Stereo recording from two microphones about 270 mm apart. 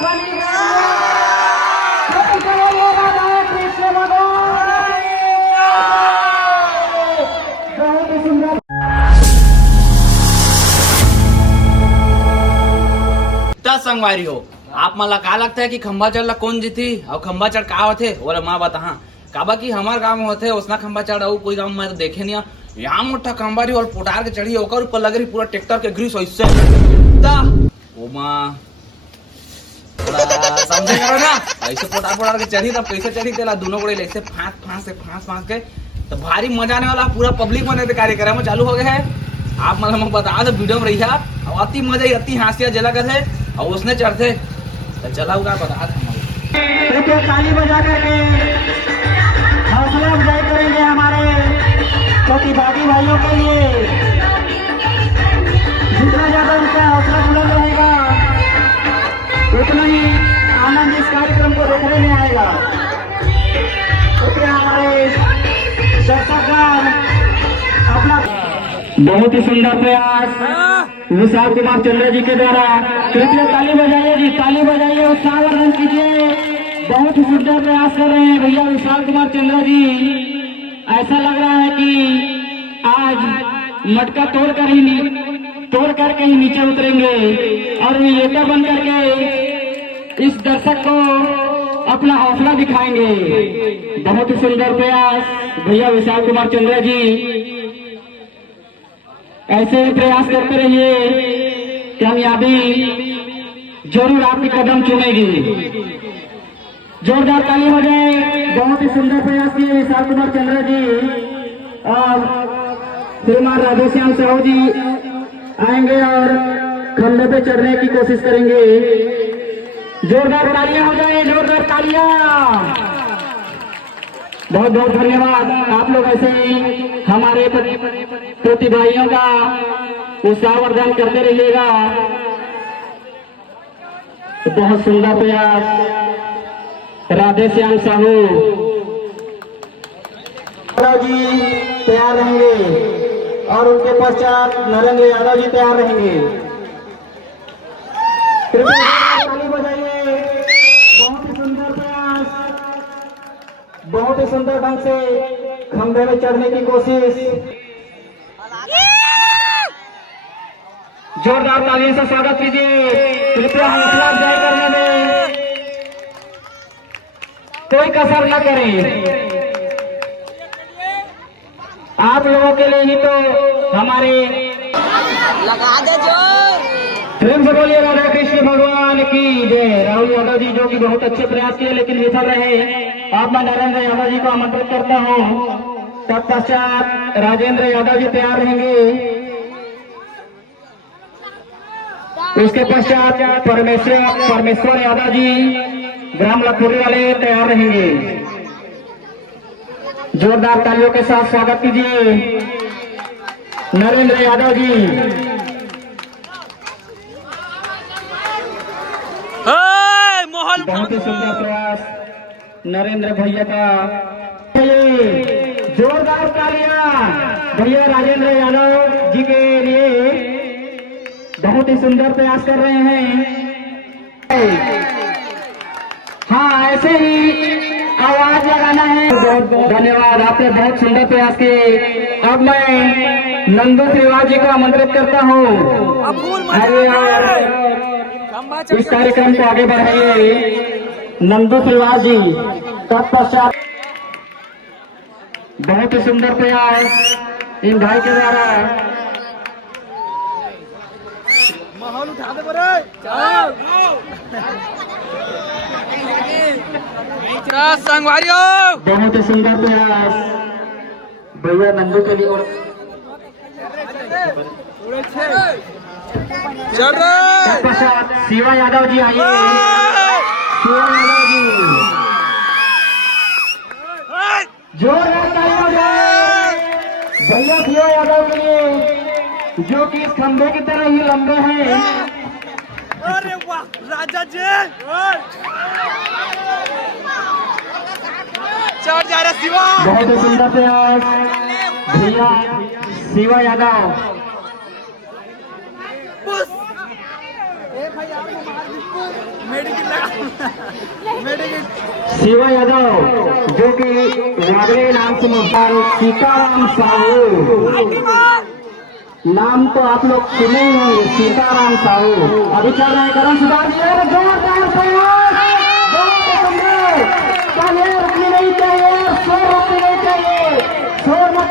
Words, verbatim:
संगवारियों, आप मला का लगता है कि खंबा चढ़ कौन जीती और खंबा चढ़ का होते? बोले माँ बता हाँ काबा की हमार गाँव में होते उसना खंबा चढ़ और कोई गाँव में तो देखे नहीं। यहाँ मोटा खंबा रही और पुटार के चढ़ी होकर ऊपर लग रही पूरा ट्रैक्टर के ग्रीस ऐसे ओ माँ समझे करो ना ऐसे पुटार पुटार के चढ़ी तब कैसे चढ़ी तेला दोनों बड़े ऐसे फांस फांस से फांस फांस के तो भारी मजा आने वाला पूरा पब्लिक बने थे कार्यक्रम चालू हो गया है। आप मतलब बता दो वीडियो में रही अति मजा ही अति हासिया जला कर थे और उसने चढ़ते तो चला हुआ बता ताली बजा करके हौसला अफजाई करेंगे हमारे प्रतिभागी भाइयों के लिए। जितना ज्यादा उनका हौसला बुलंद रहेगा उतना ही आनंद इस कार्यक्रम को देखने में आएगा। कृपया हमारे दर्शकगण अपना बहुत ही सुंदर प्रयास विशाल कुमार चंद्र जी के द्वारा कृपया ताली बजाइए जी, ताली बजाइए, उत्साह वर्धन कीजिए। बहुत ही सुंदर प्रयास कर रहे हैं भैया विशाल कुमार चंद्र जी। ऐसा लग रहा है कि आज मटका तोड़ कर ही तोड़ करके ही नीचे उतरेंगे और विजेता बन करके इस दर्शक को अपना हौसला दिखाएंगे। बहुत ही सुंदर प्रयास भैया विशाल कुमार चंद्र जी, ऐसे ही प्रयास करते रहिए, कामयाबी जरूर आपके कदम चुमेगी। जोरदार ताली हो जाए। बहुत ही सुंदर प्रयास किए विशाल कुमार चंद्र जी और श्रीमान राधेश्याम साहू जी आएंगे और खंबे पे चढ़ने की कोशिश करेंगे। जोरदार तालियां हो जाए, जोरदार तालियां। बहुत बहुत धन्यवाद। आप लोग ऐसे ही हमारे प्रतिभागियों का उत्साहवर्धन करते रहिएगा। बहुत सुंदर प्रयास राधेश्याम साहू जी तैयार रहेंगे और उनके पश्चात नरेंद्र यादव जी तैयार रहेंगे। ताली बजाइए। बहुत ही सुंदर प्रयास, बहुत ही सुंदर ढंग से खंभे में चढ़ने की कोशिश। जोरदार तालियों से स्वागत कीजिए। कृपया हौसला अफजाई करने में कोई कसर न करें। आप लोगों के लिए ही तो हमारे लगा दे जो प्रेम से बोलिए राधा कृष्ण भगवान की जय। राहुल यादव जी जो कि बहुत अच्छे प्रयास किए लेकिन विफल रहे, आप मैं नरेंद्र यादव जी को आमंत्रित करता हूँ। तत्पश्चात राजेंद्र यादव जी तैयार रहेंगे, उसके पश्चात परमेश्वर परमेश्वर यादव जी ग्राम लखपुरी वाले तैयार रहेंगे। जोरदार तालियों के साथ स्वागत कीजिए नरेंद्र यादव जी। बहुत ही सुंदर प्रयास नरेंद्र भैया का, जोरदार तालियां भैया राजेंद्र यादव जी के लिए, बहुत ही सुंदर प्रयास कर रहे हैं। हाँ, ऐसे ही आवाज लगाना है। बहुत बहुत धन्यवाद, आपने बहुत सुंदर प्रयास किए। अब मैं नंदू श्रीवास जी को आमंत्रित करता हूँ, इस कार्यक्रम को आगे बढ़ाइए। नंदू श्रीवास जी तत्पश्चात बहुत ही सुंदर प्रयास इन भाई के द्वारा। माहौल उठा दे बड़े, संगवारियों बहुत ही सुंदर प्रयास भैया नंदू के लिए। शिवा यादव जी आइए, शिवा यादव जी जोरदार तालियां भैया शिवा यादव के लिए जो कि इस खंभे की तरह ही लंबे हैं। अरे वाह राजा जी, चढ़ जा रहा शिवा। बहुत ही सुंदर प्रयास भैया शिवा यादव। शिवा यादव जो कि वागले नाम से मुख्तार सीताराम साहू, नाम तो आप लोग सुने ही होंगे, सीताराम साहू। अभी चल रहे हैं करण सुधार जी, जोरदार प्रयास, बहुत सुंदर। रुकनी नहीं चाहिए, शोर रुकनी नहीं चाहिए, शोर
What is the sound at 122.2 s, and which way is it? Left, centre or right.
Run, centre.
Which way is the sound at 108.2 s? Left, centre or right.
Centre.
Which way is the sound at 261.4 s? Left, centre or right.
Centre.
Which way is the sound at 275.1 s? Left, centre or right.
Left.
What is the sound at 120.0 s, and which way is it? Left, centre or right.
A man's voice, centre.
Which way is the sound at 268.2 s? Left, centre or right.
Left.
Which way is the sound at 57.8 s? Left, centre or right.
Left.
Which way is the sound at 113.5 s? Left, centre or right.
Left.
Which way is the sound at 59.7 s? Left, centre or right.
Left.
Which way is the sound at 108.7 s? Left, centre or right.
Centre.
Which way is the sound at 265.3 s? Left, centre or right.
Centre.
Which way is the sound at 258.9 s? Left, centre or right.
Centre.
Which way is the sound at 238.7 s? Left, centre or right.
Left.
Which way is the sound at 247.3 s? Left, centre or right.
Left.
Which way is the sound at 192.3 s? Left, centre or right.
Left.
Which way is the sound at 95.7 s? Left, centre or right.
Centre.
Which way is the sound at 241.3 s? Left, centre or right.
Left.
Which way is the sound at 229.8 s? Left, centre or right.
Left.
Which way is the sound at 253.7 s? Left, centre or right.
Right.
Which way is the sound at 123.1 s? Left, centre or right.
Centre.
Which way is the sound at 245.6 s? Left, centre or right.
Left.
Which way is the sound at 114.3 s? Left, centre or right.
Centre.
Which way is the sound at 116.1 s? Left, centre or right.
Centre.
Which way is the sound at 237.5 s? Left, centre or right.
Left.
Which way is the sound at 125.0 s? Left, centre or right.
Centre.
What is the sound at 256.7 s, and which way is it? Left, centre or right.
Chatter, left.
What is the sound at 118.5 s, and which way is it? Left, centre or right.
Carnatic music, centre.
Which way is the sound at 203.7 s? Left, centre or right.
Left.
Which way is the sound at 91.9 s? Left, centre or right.
Centre.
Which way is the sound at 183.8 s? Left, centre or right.
Left.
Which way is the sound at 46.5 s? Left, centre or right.
Left.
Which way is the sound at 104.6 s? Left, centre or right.
Centre.